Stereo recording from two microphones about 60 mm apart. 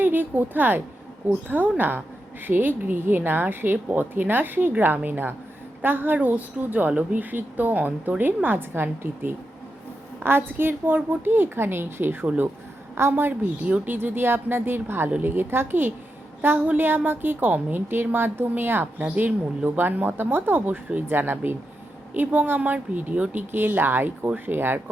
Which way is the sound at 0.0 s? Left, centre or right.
Right.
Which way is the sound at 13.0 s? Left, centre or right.
Right.